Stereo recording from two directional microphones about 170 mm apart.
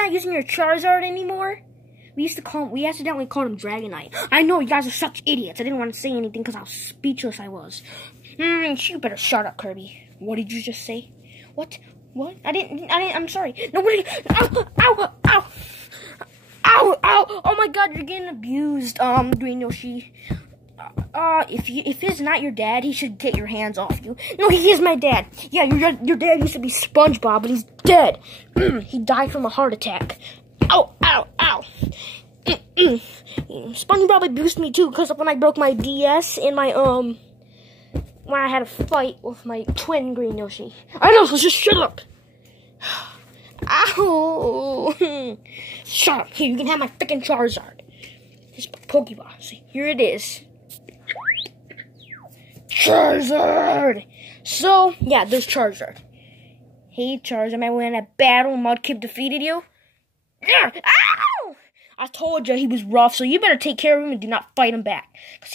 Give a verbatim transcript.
not using your Charizard anymore? We used to call him, we accidentally called him Dragonite. I know, you guys are such idiots. I didn't want to say anything because how speechless I was. Mm, you better shut up, Kirby. What did you just say? What? What? I didn't, I didn't, I'm sorry. No, what did you, ow, ow, ow. Ow, ow. Oh my god, you're getting abused, um, Green Yoshi. Uh, if you, if it's not your dad, he should get your hands off you. No, he is my dad. Yeah, your, your dad used to be SpongeBob, but he's dead. Mm, he died from a heart attack. Ow, ow, ow. Mm, mm. SpongeBob abused me too, because when I broke my D S in my, um, when I had a fight with my twin Green Yoshi. I know, so just shut up. Ow. Shut up. Here, you can have my freaking Charizard. This Pokeball. See, here it is. Charizard! So, yeah, there's Charizard. Hey, Charizard, am I winning a battle and Mudkip defeated you? Yeah! Ow! I told you he was rough, so you better take care of him and do not fight him back.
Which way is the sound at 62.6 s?
15° right (ahead or behind).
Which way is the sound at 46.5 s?
40° right (ahead or behind).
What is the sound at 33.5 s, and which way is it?
Speech, 35° right (ahead or behind).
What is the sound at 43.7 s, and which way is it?
Wail, 25° right (ahead or behind).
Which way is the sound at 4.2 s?
15° right (ahead or behind).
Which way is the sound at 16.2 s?
20° right (ahead or behind).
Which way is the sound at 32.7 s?
40° right (ahead or behind).